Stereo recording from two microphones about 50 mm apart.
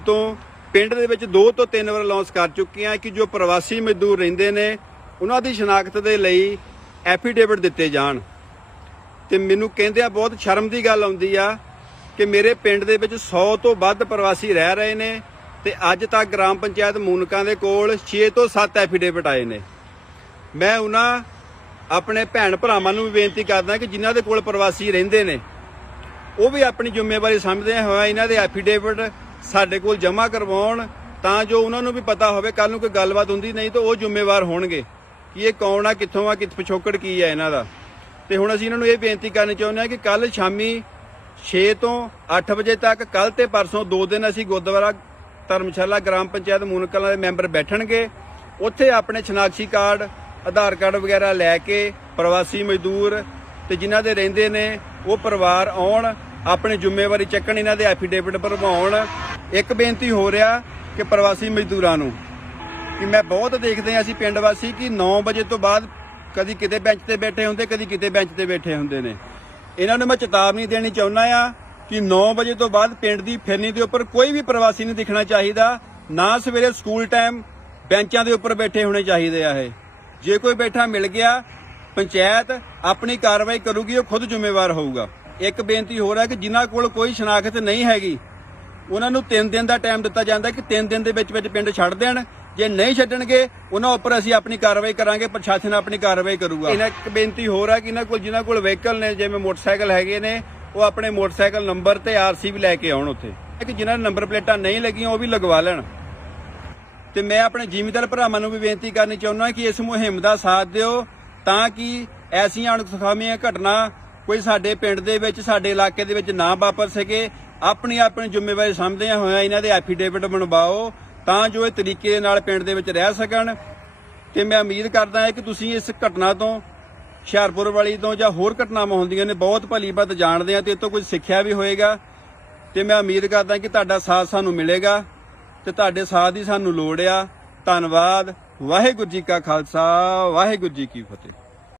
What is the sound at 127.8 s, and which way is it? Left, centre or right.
A man's voice, right.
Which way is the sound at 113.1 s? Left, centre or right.
Right.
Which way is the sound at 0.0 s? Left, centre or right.
Right.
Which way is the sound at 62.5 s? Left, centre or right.
Right.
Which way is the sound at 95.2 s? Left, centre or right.
Right.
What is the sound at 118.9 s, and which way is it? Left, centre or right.
A man's voice, right.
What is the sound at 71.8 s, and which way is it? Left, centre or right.
Speech, right.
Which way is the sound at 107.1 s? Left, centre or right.
Right.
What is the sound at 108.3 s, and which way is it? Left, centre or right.
A man's voice, right.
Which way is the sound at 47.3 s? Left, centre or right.
Right.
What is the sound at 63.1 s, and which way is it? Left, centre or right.
Speech, right.